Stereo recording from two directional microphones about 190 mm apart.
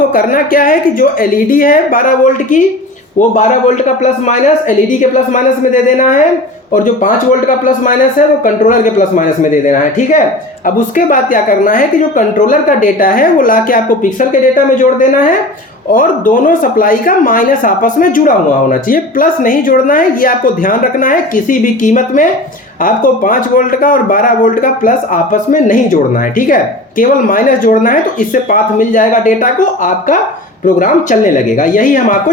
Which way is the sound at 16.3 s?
45° left (ahead or behind).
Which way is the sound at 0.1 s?
50° left (ahead or behind).